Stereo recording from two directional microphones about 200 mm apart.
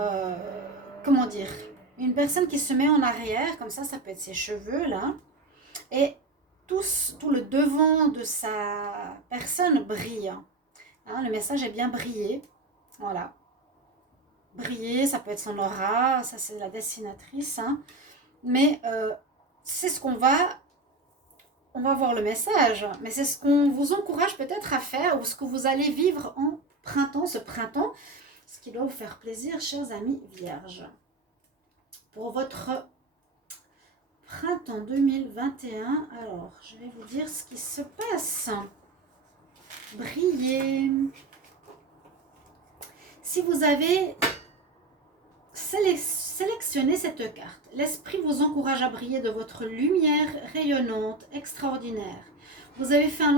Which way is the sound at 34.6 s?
45° right (ahead or behind).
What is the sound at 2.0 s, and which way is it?
A woman's voice, 40° right (ahead or behind).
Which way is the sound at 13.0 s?
40° right (ahead or behind).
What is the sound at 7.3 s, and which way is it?
A woman's voice, 40° right (ahead or behind).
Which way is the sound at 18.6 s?
40° right (ahead or behind).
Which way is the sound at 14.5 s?
40° right (ahead or behind).